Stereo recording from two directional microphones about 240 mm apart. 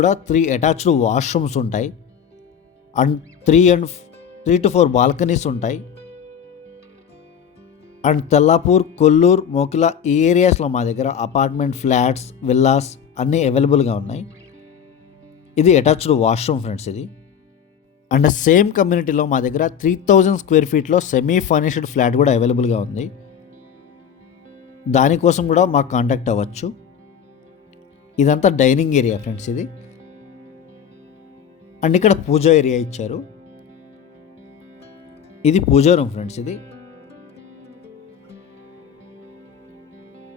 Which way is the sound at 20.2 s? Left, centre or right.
Left.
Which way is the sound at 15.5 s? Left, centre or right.
Left.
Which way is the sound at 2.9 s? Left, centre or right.
Left.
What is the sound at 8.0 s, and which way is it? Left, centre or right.
Speech, left.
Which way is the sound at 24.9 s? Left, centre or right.
Left.